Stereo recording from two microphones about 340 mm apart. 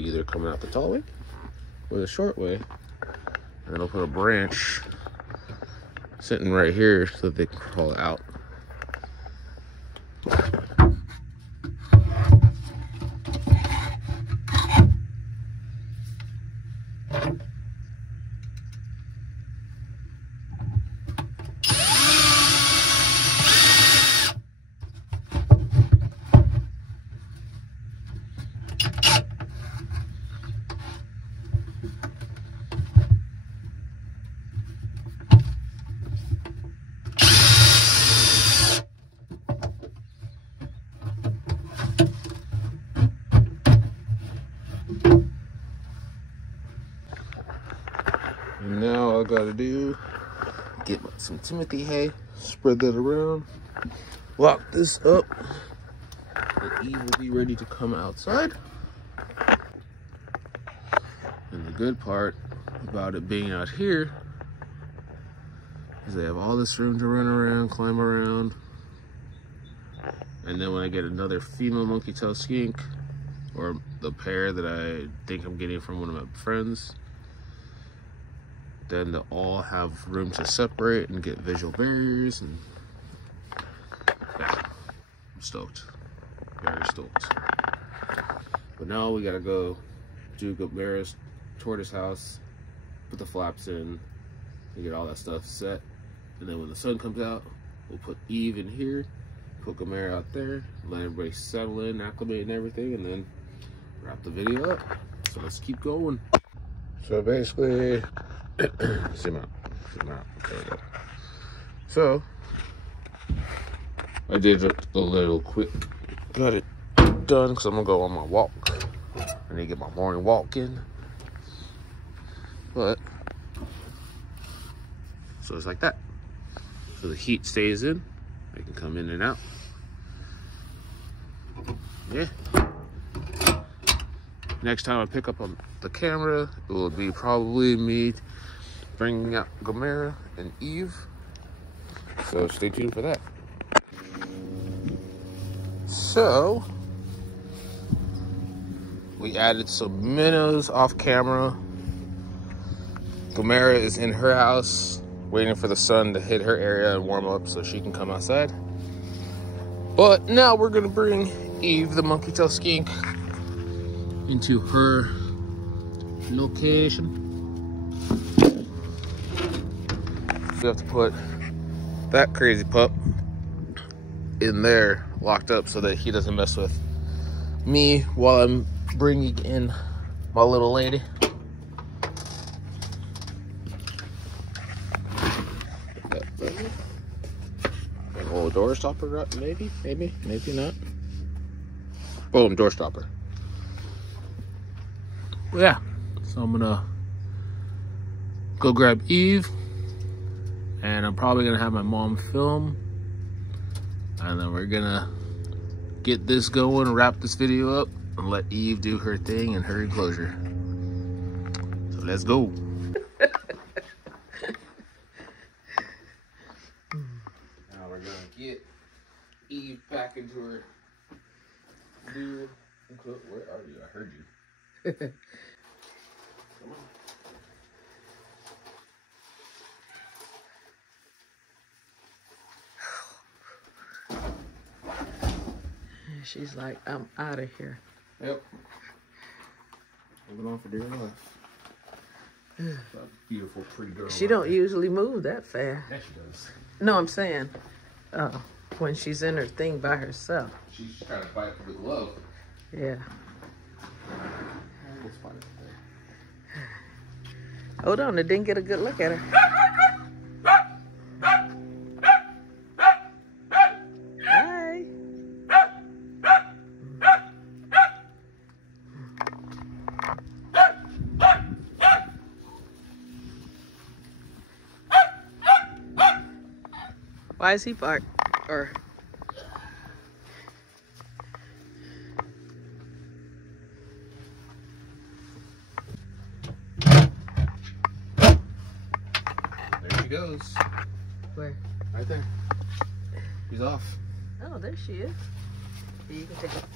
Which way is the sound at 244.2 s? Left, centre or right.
Centre.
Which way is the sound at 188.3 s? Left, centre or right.
Centre.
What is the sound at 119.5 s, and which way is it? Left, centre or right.
Speech, centre.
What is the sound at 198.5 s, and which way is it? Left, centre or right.
Speech, centre.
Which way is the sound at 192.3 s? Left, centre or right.
Centre.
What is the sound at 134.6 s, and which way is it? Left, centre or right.
Speech, centre.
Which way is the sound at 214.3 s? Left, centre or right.
Centre.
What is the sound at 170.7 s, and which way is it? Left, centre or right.
Speech, centre.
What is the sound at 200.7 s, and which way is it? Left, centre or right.
Speech, centre.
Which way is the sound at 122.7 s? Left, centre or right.
Centre.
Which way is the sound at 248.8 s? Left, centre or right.
Centre.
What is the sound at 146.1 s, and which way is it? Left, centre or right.
Speech, centre.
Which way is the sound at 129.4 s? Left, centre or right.
Left.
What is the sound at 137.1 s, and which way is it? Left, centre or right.
Speech, centre.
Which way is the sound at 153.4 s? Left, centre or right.
Centre.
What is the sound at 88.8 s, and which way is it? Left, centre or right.
Speech, centre.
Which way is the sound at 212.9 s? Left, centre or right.
Centre.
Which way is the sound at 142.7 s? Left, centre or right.
Centre.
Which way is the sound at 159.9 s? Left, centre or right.
Centre.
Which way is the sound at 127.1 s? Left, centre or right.
Centre.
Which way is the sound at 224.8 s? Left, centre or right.
Centre.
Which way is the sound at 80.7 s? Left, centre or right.
Centre.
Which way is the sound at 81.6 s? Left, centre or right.
Centre.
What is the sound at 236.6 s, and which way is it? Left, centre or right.
Speech, centre.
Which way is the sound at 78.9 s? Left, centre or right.
Centre.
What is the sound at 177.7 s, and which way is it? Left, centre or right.
Speech, centre.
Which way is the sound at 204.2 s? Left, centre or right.
Centre.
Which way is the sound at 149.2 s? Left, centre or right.
Centre.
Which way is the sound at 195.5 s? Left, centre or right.
Centre.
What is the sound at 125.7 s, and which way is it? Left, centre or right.
Speech, centre.